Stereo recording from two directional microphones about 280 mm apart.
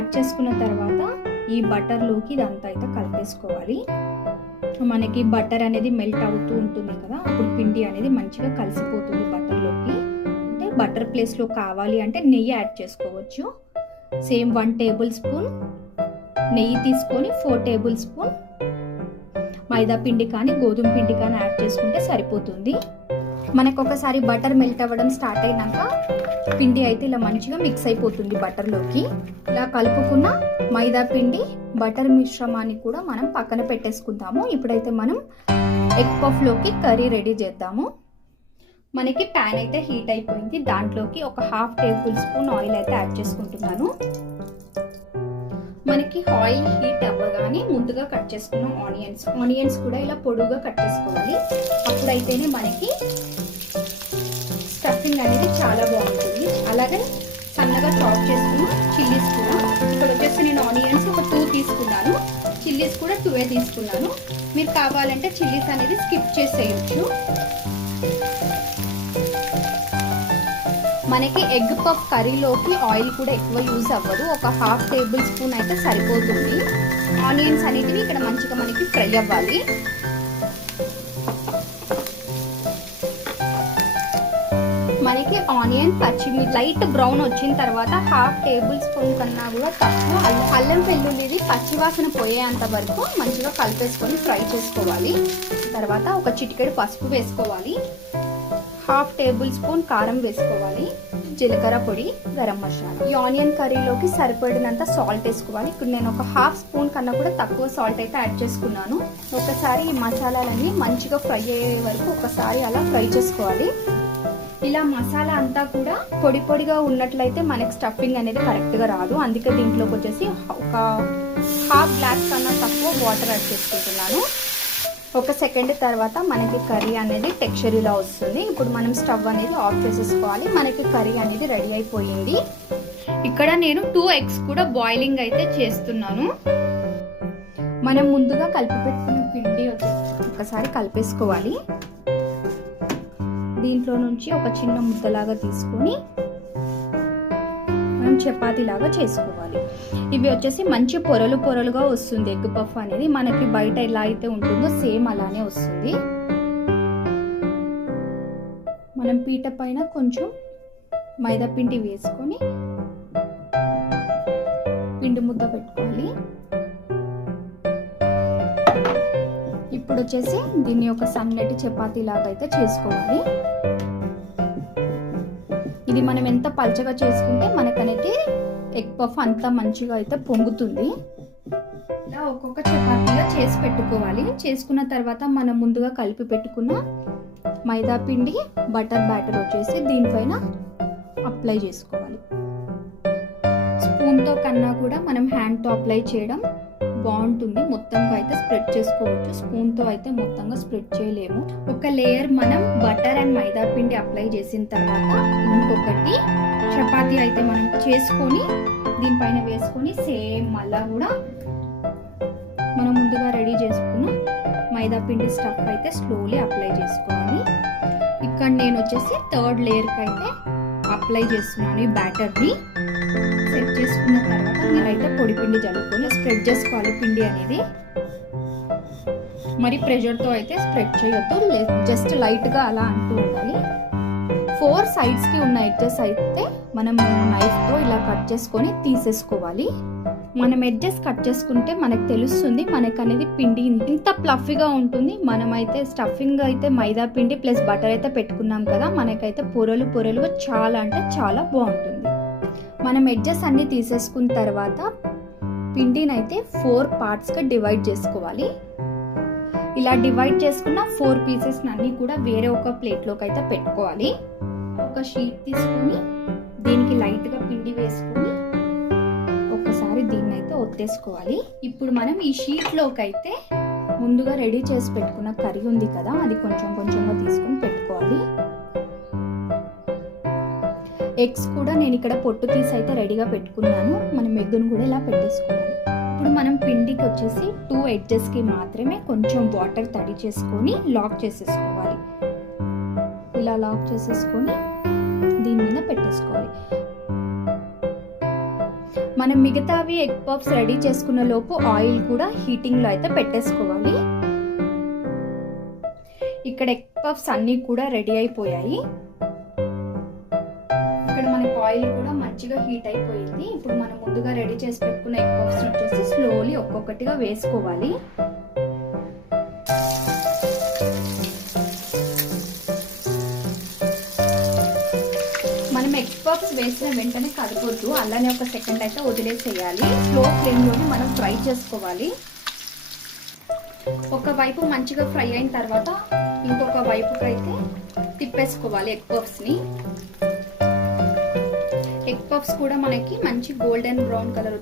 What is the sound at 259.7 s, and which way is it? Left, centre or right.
Speech, centre.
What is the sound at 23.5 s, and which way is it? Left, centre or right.
Speech, centre.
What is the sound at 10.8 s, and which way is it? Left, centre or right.
A woman's voice, left.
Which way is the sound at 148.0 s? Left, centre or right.
Centre.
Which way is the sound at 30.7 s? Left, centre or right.
Centre.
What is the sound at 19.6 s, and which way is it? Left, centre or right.
Speech, centre.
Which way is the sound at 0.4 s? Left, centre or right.
Left.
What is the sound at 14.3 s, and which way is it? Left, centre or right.
Speech, centre.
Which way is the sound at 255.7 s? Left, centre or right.
Centre.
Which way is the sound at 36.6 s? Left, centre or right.
Centre.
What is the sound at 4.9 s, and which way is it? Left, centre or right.
A woman's voice, left.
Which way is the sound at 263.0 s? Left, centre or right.
Centre.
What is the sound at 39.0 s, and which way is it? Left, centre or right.
Speech, centre.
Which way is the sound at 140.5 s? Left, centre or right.
Centre.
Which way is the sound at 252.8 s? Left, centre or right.
Centre.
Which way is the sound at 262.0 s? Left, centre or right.
Left.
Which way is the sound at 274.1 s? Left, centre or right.
Centre.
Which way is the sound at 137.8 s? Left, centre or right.
Centre.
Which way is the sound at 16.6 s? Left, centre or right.
Centre.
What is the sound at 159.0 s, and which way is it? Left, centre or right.
A child's voice, centre.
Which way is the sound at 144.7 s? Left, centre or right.
Centre.